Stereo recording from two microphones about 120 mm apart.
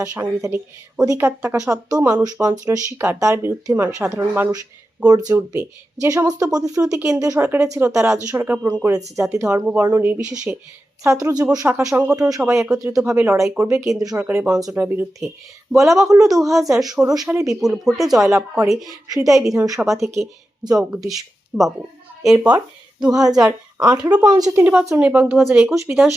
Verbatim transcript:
সাংবিধানিক অধিকার থাকা সত্ত্বেও মানুষ বঞ্চনার শিকার, তার বিরুদ্ধে সাধারণ মানুষ গর্জে উঠবে। যে সমস্ত প্রতিশ্রুতি কেন্দ্রীয় সরকারের ছিল তা রাজ্য সরকার পূরণ করেছে। জাতি, ধর্ম, বর্ণ নির্বিশেষে ছাত্র, যুব, শাখা সংগঠন সবাই একত্রিতভাবে লড়াই করবে কেন্দ্রীয় সরকারের বঞ্চনার বিরুদ্ধে। বলা বাহুল্য, দু হাজার ষোলো সালে বিপুল ভোটে জয়লাভ করে সিতাই বিধানসভা থেকে জগদীশ বাবু। এরপর দু হাজার আঠারো পঞ্চায়েত নির্বাচন এবং দু হাজার একুশ বিধানসভা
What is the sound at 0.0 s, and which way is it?
Speech, 25° right (ahead or behind).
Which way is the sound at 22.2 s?
5° right (ahead or behind).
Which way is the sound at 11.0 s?
25° right (ahead or behind).